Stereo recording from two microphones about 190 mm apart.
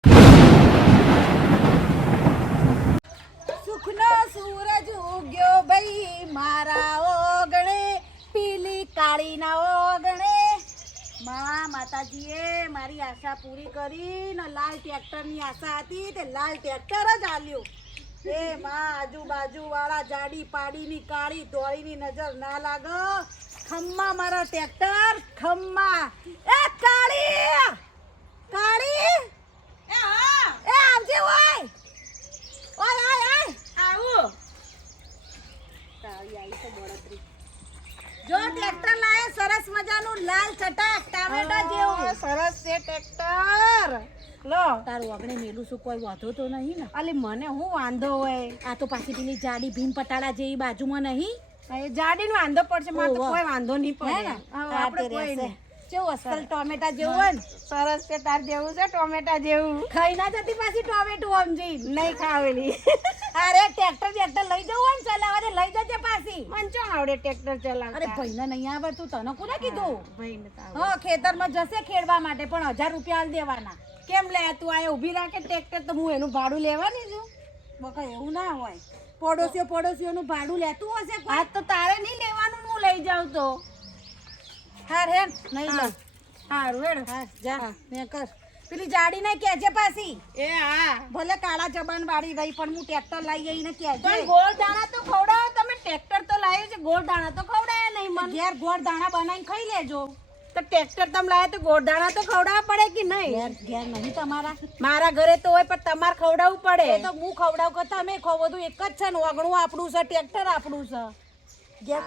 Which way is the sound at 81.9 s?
10° right (ahead or behind).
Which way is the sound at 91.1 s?
5° right (ahead or behind).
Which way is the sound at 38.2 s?
Centre (ahead or behind).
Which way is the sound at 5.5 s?
20° right (ahead or behind).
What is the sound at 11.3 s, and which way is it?
A child's voice, 5° right (ahead or behind).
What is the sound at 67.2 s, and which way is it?
Speech, 15° right (ahead or behind).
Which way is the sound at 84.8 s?
Centre (ahead or behind).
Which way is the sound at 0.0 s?
Centre (ahead or behind).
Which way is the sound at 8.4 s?
45° right (ahead or behind).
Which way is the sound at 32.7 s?
5° right (ahead or behind).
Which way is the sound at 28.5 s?
5° right (ahead or behind).